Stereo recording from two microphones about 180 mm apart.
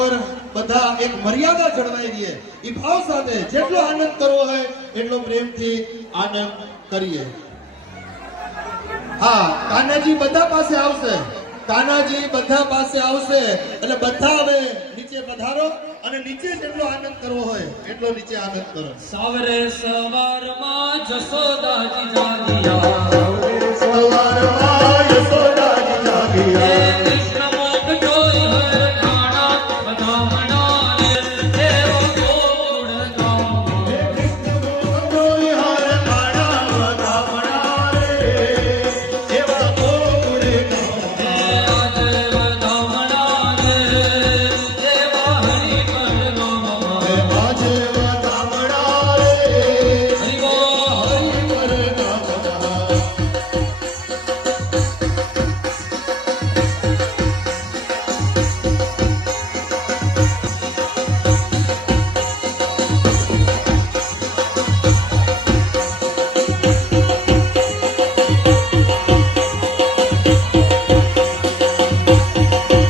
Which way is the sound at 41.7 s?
25° right (ahead or behind).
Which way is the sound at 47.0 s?
25° right (ahead or behind).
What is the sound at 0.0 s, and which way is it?
A man's voice, 35° right (ahead or behind).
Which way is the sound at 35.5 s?
5° left (ahead or behind).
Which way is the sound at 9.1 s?
25° right (ahead or behind).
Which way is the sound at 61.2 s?
30° right (ahead or behind).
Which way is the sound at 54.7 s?
25° right (ahead or behind).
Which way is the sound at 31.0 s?
Centre (ahead or behind).